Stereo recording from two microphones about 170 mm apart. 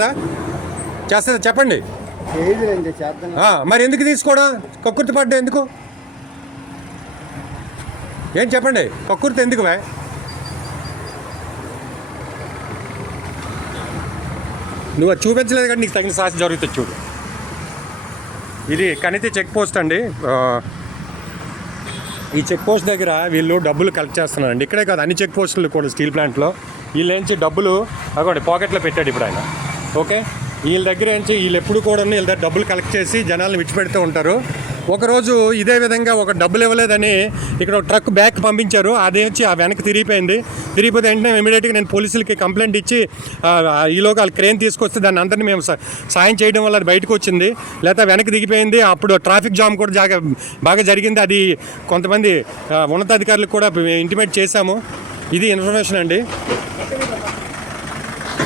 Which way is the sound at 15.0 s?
70° right (ahead or behind).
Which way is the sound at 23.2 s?
50° right (ahead or behind).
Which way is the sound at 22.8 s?
30° right (ahead or behind).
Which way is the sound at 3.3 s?
90° right.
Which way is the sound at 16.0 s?
25° right (ahead or behind).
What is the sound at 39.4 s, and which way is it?
A man's voice, 45° right (ahead or behind).